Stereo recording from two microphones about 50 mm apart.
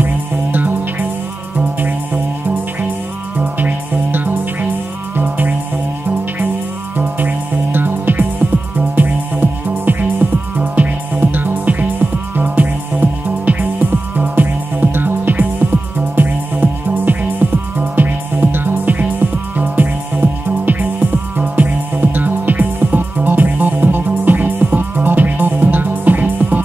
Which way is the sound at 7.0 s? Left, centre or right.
Right.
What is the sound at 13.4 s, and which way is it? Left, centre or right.
Music, right.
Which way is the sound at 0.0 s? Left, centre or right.
Right.